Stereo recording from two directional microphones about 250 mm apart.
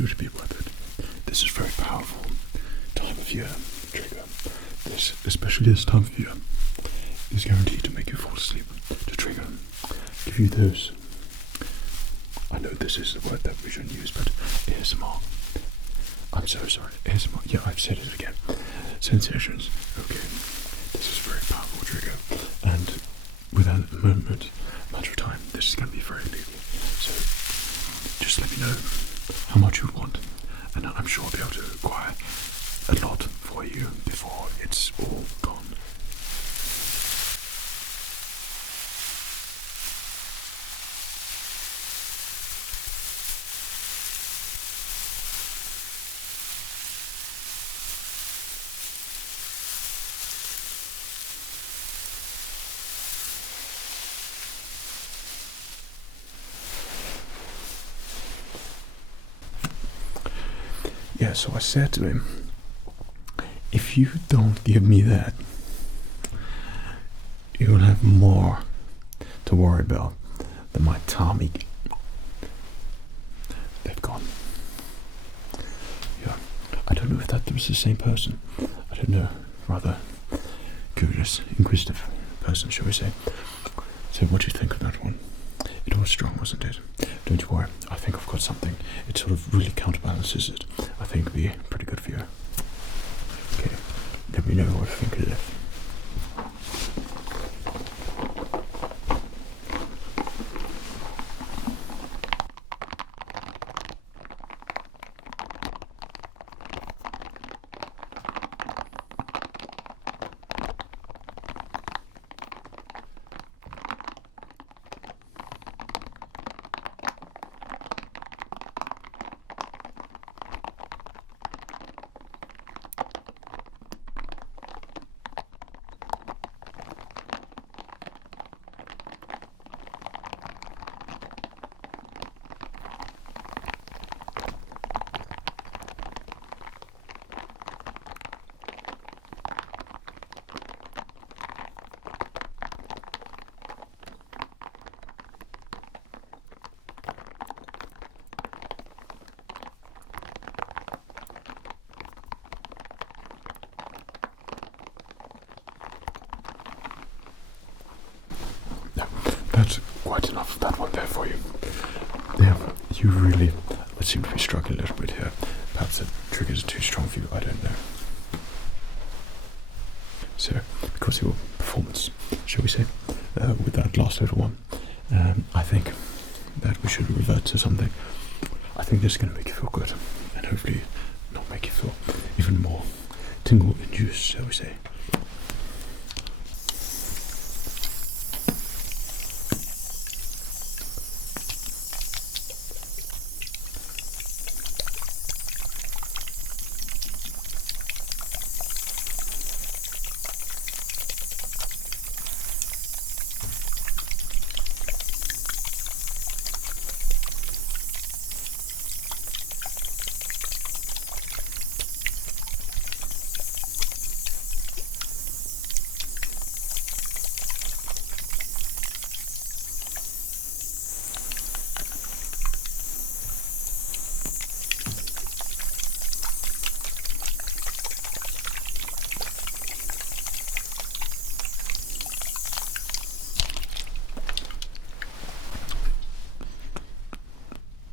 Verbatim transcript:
It would be worth it. This is a very powerful time of year trigger. This, especially this time of year, is guaranteed to make you fall asleep. To trigger, give you those. I know this is the word that we shouldn't use, but A S M R. I'm so sorry. A S M R. Yeah, I've said it again. Sensations. Okay. This is a very powerful trigger, and within a moment, matter of time, this is going to be very lethal. So, just let me know how much you would want, and I'm sure I'll be able to acquire a lot for you before it's all gone. Yeah, so I said to him, if you don't give me that, you'll have more to worry about than my Tommy. They've gone. Yeah, I don't know if that was the same person. I don't know, rather curious, inquisitive person, shall we say. So what do you think of that one? It was strong, wasn't it? Don't you worry, I think I've got something. It sort of really counterbalances it. I think it'll be pretty good for you. Okay, let me know what you think of it. That's quite enough of that one there for you. Yeah, you really would seem to be struggling a little bit here. Perhaps the triggers are too strong for you, I don't know. So, because of your performance, shall we say, uh, with that last little one, um, I think that we should revert to something. I think this is going to make you feel good, and hopefully not make you feel even more tingle-induced, shall we say.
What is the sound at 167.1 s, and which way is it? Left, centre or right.
Speech, left.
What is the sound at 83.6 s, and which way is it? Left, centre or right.
Whispering, left.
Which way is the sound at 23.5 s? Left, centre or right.
Left.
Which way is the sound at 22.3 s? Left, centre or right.
Left.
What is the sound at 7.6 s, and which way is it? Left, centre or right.
Speech, right.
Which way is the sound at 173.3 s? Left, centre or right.
Centre.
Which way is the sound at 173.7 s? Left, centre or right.
Left.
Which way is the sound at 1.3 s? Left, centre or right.
Right.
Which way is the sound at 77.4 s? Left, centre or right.
Left.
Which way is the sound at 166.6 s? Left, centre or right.
Centre.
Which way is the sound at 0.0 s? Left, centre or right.
Right.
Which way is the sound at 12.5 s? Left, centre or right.
Right.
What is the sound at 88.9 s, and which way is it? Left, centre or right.
Speech, left.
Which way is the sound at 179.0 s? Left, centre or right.
Centre.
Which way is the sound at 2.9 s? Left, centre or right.
Right.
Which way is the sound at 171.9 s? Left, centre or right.
Right.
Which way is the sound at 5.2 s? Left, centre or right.
Right.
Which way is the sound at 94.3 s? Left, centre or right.
Centre.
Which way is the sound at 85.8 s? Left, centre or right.
Left.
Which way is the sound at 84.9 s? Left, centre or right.
Right.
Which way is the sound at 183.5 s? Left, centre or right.
Centre.